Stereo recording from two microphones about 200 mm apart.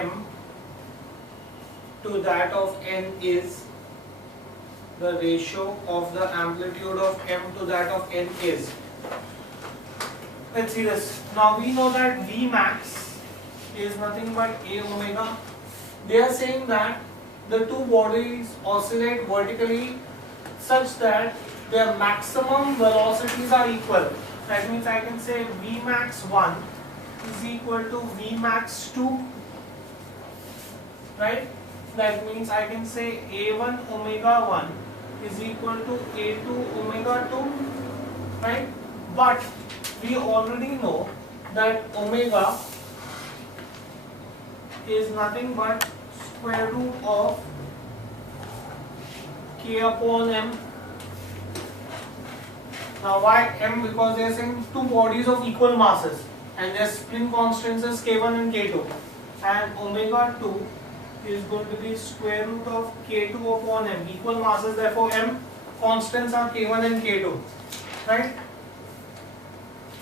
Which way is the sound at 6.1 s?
15° left (ahead or behind).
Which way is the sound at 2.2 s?
10° left (ahead or behind).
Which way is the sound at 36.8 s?
15° left (ahead or behind).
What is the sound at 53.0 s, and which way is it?
A woman's voice, 15° left (ahead or behind).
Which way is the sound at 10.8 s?
15° left (ahead or behind).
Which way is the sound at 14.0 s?
15° left (ahead or behind).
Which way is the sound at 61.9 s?
10° left (ahead or behind).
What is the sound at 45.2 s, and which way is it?
A woman's voice, 15° left (ahead or behind).